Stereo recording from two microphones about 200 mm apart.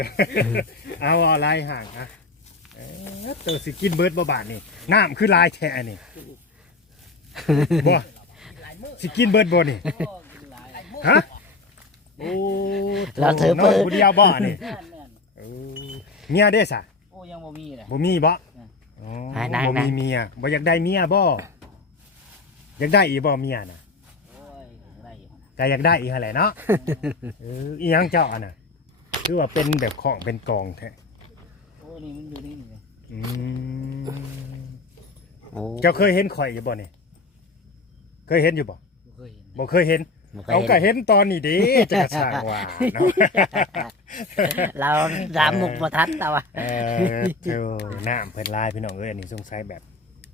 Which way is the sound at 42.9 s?
40° left (ahead or behind).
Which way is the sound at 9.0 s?
55° left (ahead or behind).